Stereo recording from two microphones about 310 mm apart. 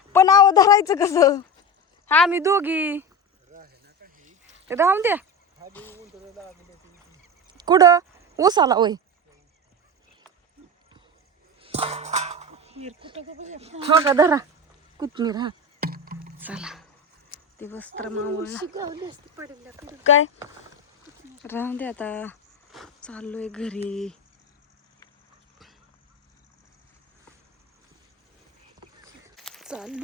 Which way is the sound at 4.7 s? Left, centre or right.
Centre.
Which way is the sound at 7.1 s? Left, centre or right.
Centre.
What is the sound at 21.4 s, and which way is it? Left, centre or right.
Speech, centre.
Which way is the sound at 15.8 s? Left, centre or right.
Right.